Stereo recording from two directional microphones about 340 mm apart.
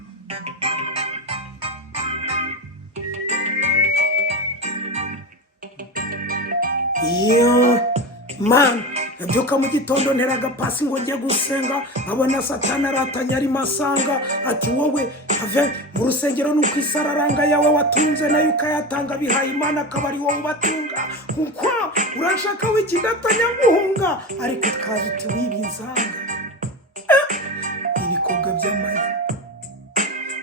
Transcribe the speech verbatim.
Yo man, nabyuka mu gitondo nteraga pasi ngo njye gusenga, abona Satani aratanya ari masanga ati wowe ave mu rusengero nuko isararanga yawe watunze nayo ukayatanga bihaye Imana akabari wowe ubatunga kuko urashaka wikidatanya guhunga ariko twaje uti wibinzanga ibikoga by'amazi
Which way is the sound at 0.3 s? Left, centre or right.
Centre.